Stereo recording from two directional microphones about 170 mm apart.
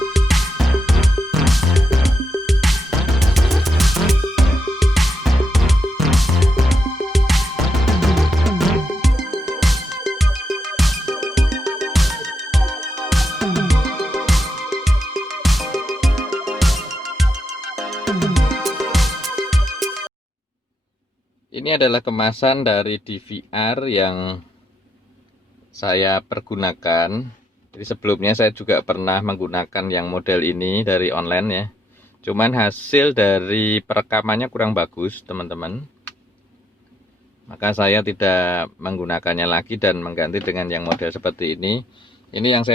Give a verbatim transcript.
Ini adalah kemasan dari D V R yang saya pergunakan. Jadi sebelumnya saya juga pernah menggunakan yang model ini dari online ya. Cuman hasil dari perekamannya kurang bagus teman-teman. Maka saya tidak menggunakannya lagi dan mengganti dengan yang model seperti ini. Ini yang saya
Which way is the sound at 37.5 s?
10° left (ahead or behind).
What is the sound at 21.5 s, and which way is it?
Speech, 30° left (ahead or behind).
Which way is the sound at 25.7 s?
20° left (ahead or behind).